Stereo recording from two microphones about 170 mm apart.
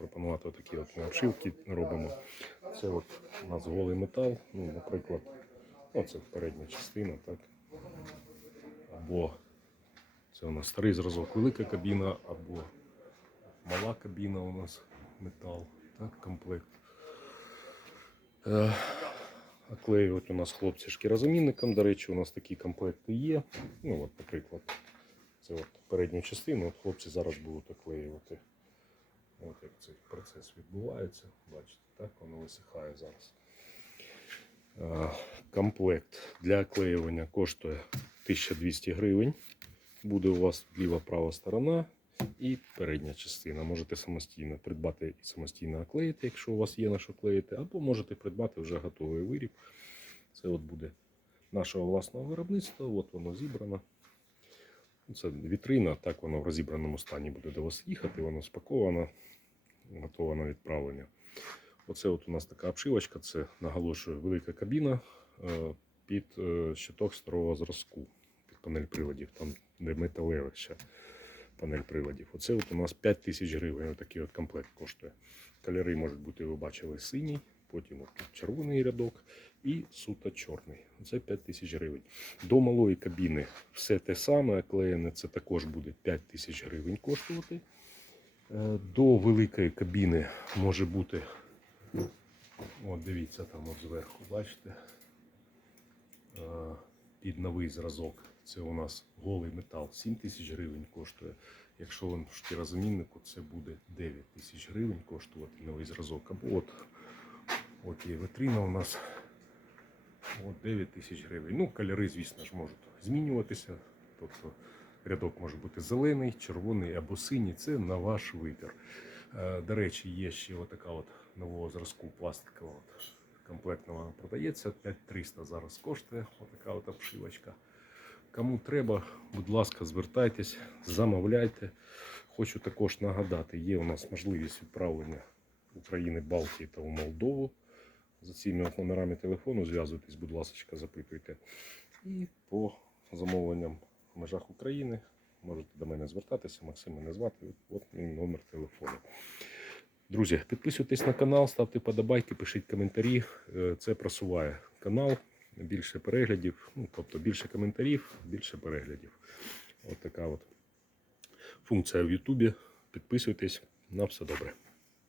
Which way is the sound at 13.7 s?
10° left (ahead or behind).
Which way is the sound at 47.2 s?
10° right (ahead or behind).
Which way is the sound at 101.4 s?
Centre (ahead or behind).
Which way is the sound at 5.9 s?
5° left (ahead or behind).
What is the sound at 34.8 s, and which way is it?
Speech, 5° left (ahead or behind).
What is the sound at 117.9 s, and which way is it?
Speech, centre (ahead or behind).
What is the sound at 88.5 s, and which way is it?
Speech, 20° left (ahead or behind).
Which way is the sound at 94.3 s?
10° right (ahead or behind).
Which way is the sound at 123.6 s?
10° left (ahead or behind).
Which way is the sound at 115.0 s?
5° left (ahead or behind).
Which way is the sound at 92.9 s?
5° right (ahead or behind).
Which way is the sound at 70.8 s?
15° left (ahead or behind).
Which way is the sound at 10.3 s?
15° left (ahead or behind).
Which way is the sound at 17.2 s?
15° left (ahead or behind).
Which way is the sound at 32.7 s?
Centre (ahead or behind).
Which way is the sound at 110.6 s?
5° right (ahead or behind).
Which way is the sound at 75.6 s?
5° left (ahead or behind).